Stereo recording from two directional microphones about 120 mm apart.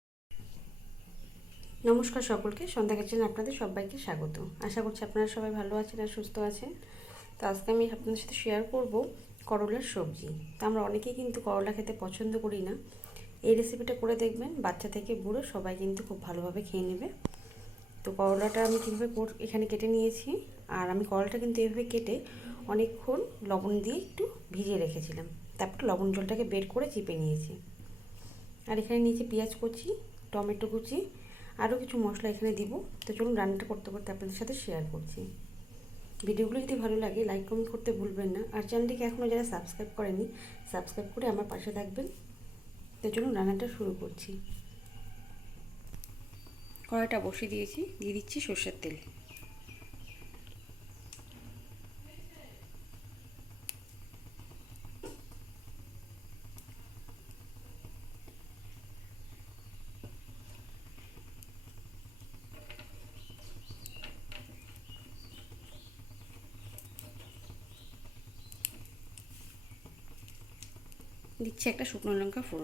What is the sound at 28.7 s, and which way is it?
A woman's voice, 15° right (ahead or behind).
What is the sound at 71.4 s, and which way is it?
Speech, 5° right (ahead or behind).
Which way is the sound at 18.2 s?
10° right (ahead or behind).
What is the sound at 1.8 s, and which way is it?
A woman's voice, 10° right (ahead or behind).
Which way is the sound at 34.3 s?
15° right (ahead or behind).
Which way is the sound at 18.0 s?
20° right (ahead or behind).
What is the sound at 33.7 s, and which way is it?
Speech, centre (ahead or behind).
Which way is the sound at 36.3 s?
10° right (ahead or behind).